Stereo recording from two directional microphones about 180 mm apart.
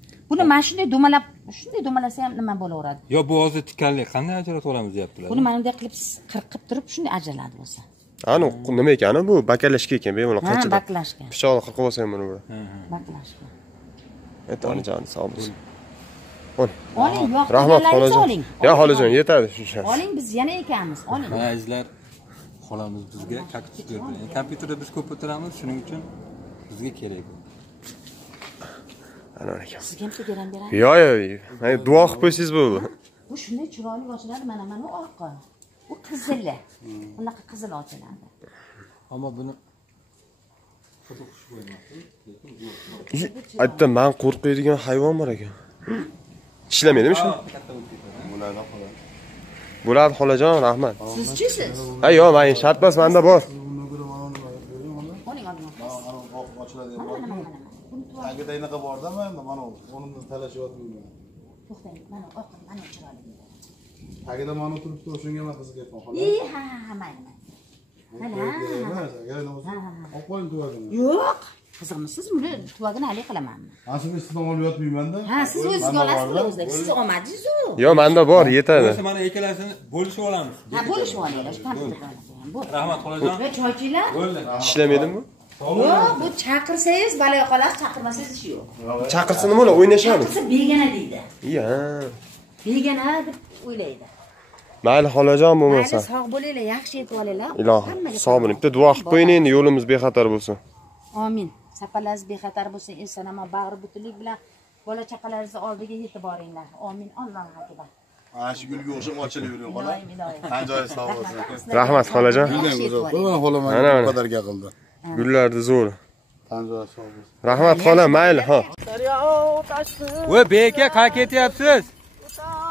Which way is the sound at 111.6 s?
5° left (ahead or behind).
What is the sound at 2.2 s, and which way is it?
Speech, 15° right (ahead or behind).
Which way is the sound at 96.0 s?
50° left (ahead or behind).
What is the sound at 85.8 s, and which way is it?
A woman's voice, 45° right (ahead or behind).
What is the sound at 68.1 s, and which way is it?
Speech, 15° right (ahead or behind).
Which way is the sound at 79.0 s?
55° left (ahead or behind).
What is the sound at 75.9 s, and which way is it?
A woman's voice, 50° right (ahead or behind).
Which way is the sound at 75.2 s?
35° right (ahead or behind).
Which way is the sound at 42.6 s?
20° left (ahead or behind).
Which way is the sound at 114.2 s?
25° right (ahead or behind).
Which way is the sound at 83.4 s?
40° right (ahead or behind).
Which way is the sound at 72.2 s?
15° right (ahead or behind).